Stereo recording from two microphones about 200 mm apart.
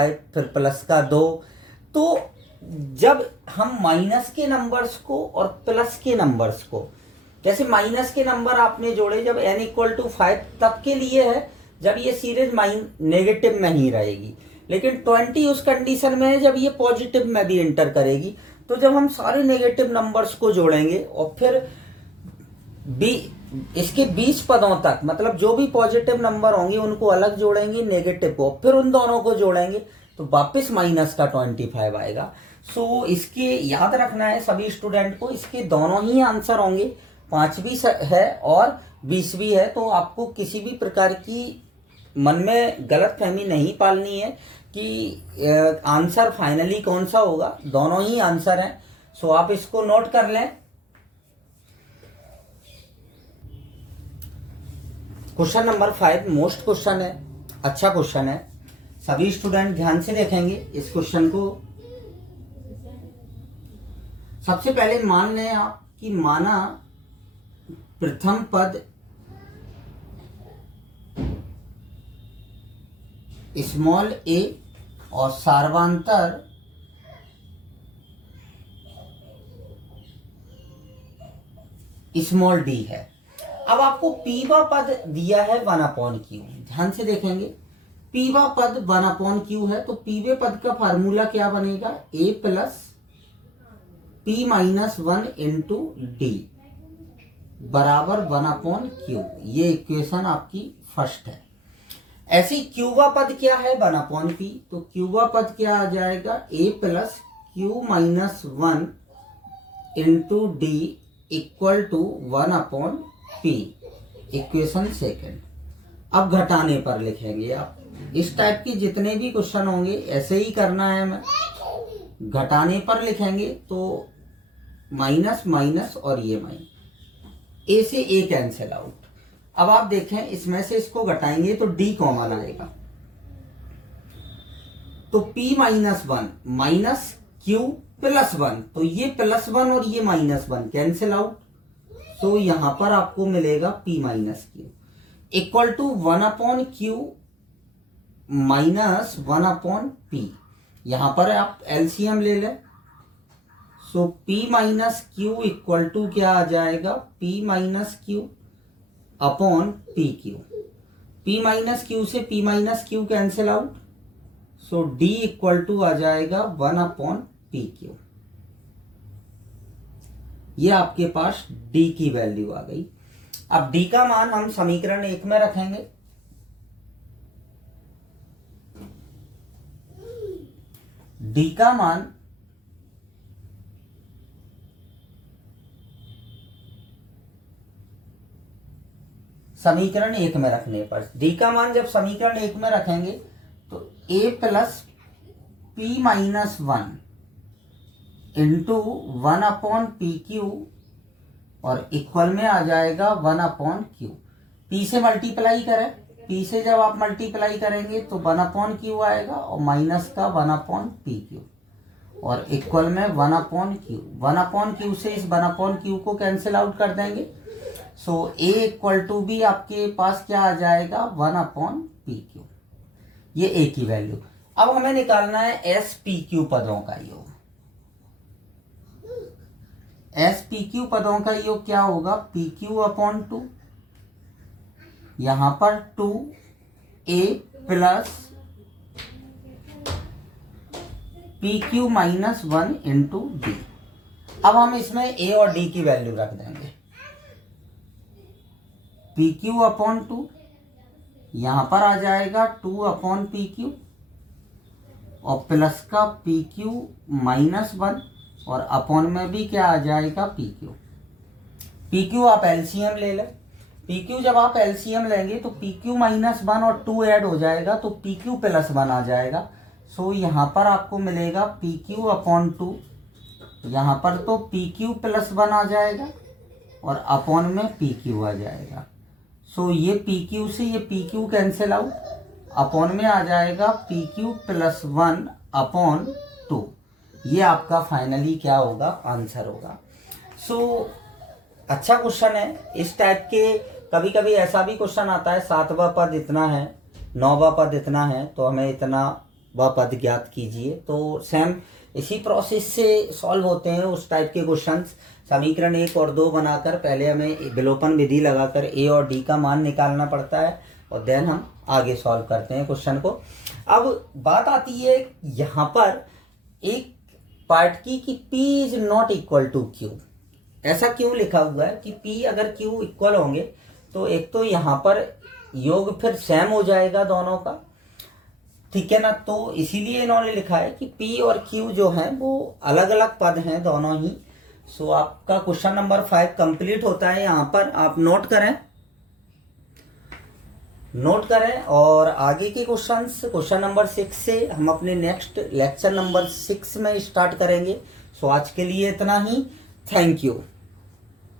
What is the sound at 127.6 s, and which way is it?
Speech, 35° right (ahead or behind).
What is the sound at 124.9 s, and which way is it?
Speech, 35° right (ahead or behind).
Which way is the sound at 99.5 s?
25° right (ahead or behind).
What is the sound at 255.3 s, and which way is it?
Speech, 10° right (ahead or behind).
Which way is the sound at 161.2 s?
30° right (ahead or behind).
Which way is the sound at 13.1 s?
35° right (ahead or behind).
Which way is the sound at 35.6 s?
25° right (ahead or behind).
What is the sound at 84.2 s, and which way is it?
Speech, 40° right (ahead or behind).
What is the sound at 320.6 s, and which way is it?
Speech, 40° right (ahead or behind).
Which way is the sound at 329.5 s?
35° right (ahead or behind).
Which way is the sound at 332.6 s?
30° right (ahead or behind).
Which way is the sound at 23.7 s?
25° right (ahead or behind).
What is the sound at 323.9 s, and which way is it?
Speech, 35° right (ahead or behind).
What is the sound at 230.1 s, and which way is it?
Speech, 15° right (ahead or behind).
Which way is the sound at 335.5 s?
40° right (ahead or behind).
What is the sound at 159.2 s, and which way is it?
Speech, 30° right (ahead or behind).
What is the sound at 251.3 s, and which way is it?
Speech, 15° right (ahead or behind).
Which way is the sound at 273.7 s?
10° right (ahead or behind).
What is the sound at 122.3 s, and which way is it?
Speech, 25° right (ahead or behind).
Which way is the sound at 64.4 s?
40° right (ahead or behind).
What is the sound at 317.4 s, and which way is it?
Speech, 20° right (ahead or behind).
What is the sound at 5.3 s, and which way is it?
Speech, 30° right (ahead or behind).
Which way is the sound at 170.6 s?
30° right (ahead or behind).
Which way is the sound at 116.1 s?
30° right (ahead or behind).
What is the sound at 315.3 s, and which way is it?
Speech, 35° right (ahead or behind).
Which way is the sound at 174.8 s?
40° right (ahead or behind).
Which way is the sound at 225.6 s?
40° right (ahead or behind).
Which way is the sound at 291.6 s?
35° right (ahead or behind).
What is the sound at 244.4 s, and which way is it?
Speech, 25° right (ahead or behind).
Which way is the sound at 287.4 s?
10° right (ahead or behind).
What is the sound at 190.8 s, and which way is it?
Speech, 45° right (ahead or behind).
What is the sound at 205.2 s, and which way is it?
A woman's voice, 20° right (ahead or behind).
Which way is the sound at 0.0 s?
20° right (ahead or behind).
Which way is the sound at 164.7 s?
30° right (ahead or behind).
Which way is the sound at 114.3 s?
25° right (ahead or behind).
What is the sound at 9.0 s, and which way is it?
Speech, 35° right (ahead or behind).